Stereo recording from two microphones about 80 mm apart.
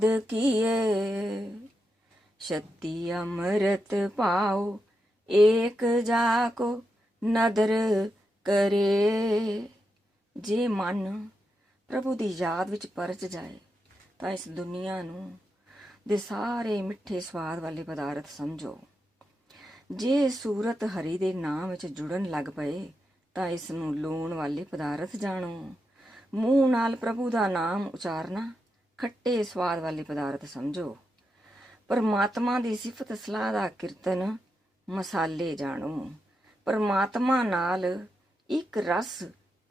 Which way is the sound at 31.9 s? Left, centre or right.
Centre.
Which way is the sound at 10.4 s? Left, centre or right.
Centre.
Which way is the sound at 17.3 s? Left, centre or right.
Centre.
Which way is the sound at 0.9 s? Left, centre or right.
Centre.